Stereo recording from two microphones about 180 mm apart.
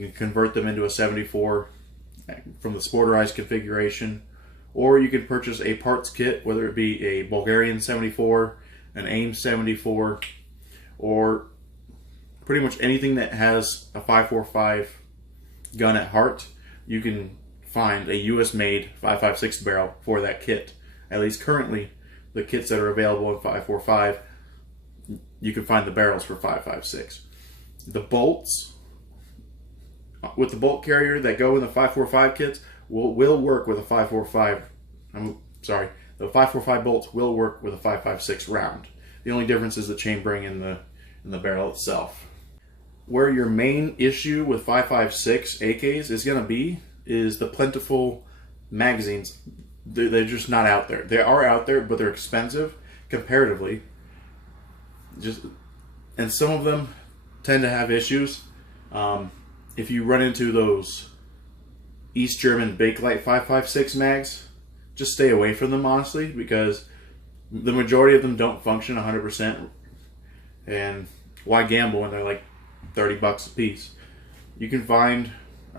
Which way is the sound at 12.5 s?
65° left (ahead or behind).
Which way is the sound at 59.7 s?
60° left (ahead or behind).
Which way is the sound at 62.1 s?
55° left (ahead or behind).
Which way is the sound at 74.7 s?
55° left (ahead or behind).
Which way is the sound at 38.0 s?
60° left (ahead or behind).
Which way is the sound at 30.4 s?
65° left (ahead or behind).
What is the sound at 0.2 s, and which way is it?
Speech, 60° left (ahead or behind).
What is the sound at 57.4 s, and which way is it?
Speech, 60° left (ahead or behind).